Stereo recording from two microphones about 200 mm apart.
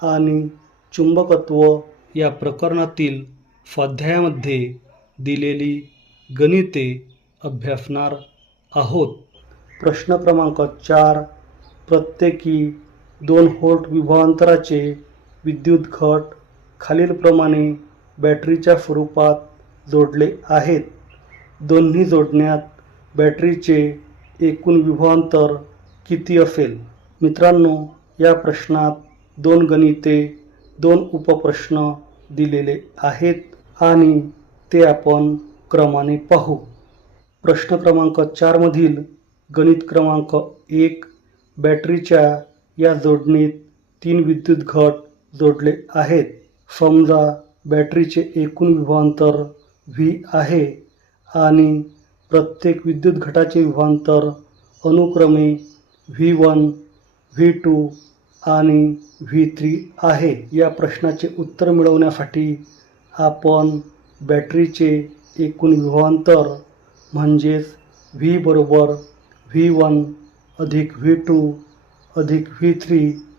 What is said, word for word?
आणि चुंबकत्व या प्रकरणातील स्वाध्यायामध्ये दिलेली गणिते अभ्यासणार आहोत. प्रश्न क्रमांक चार. प्रत्येकी दोन व्होल्ट विभवांतराचे विद्युत घट खालीलप्रमाणे बॅटरीच्या स्वरूपात जोडले आहेत. दोन्ही जोडण्यात बॅटरीचे एकूण विभवांतर किती असेल? मित्रांनो, या प्रश्नात दोन गणिते, दोन उपप्रश्न दिलेले आहेत आणि ते आपण क्रमाने पाहू. प्रश्न क्रमांक चार मधील गणित क्रमांक एक. बॅटरीच्या या जोडणीत तीन विद्युत घट जोडले आहेत. समजा बॅटरीचे एकूण विभवांतर व्ही आहे आणि प्रत्येक विद्युत घटाचे विभवांतर अनुक्रमे व्ही वन, व्ही टू आणि व्ही थ्री आहे. या प्रश्नाचे उत्तर मिळवण्यासाठी आपण बॅटरीचे एकूण विभवांतर म्हणजेच व्ही बरोबर व्ही वन अधिक व्ही टू अधिक व्ही थ्री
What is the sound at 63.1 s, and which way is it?
A man's voice, 50° right (ahead or behind).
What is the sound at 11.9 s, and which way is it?
Speech, 40° right (ahead or behind).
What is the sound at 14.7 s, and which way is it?
Speech, 40° right (ahead or behind).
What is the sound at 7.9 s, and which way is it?
A man's voice, 50° right (ahead or behind).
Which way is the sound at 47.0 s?
55° right (ahead or behind).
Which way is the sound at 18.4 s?
45° right (ahead or behind).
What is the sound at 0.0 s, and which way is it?
Speech, 55° right (ahead or behind).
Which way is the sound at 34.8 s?
50° right (ahead or behind).